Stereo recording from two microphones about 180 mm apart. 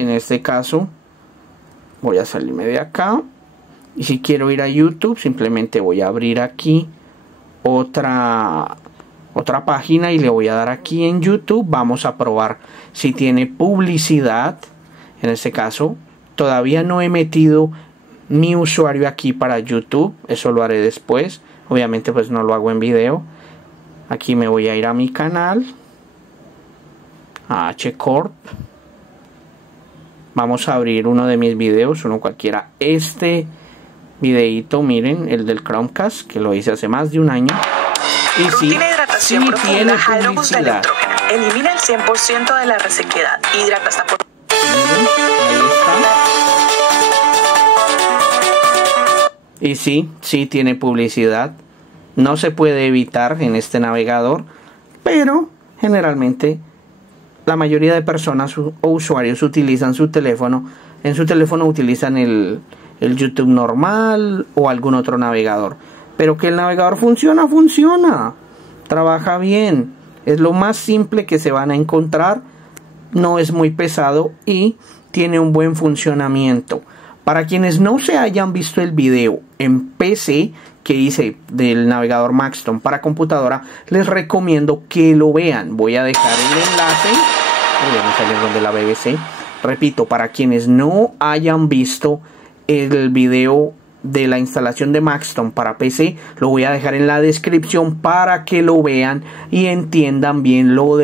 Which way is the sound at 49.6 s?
5° right (ahead or behind).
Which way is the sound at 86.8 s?
90° right.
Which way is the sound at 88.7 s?
10° left (ahead or behind).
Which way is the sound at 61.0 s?
Centre (ahead or behind).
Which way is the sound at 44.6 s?
85° right.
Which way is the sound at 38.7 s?
90° right.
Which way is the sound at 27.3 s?
5° right (ahead or behind).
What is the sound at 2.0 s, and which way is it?
Speech, 15° right (ahead or behind).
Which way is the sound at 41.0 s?
90° right.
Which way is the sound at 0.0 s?
15° right (ahead or behind).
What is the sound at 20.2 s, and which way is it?
Speech, centre (ahead or behind).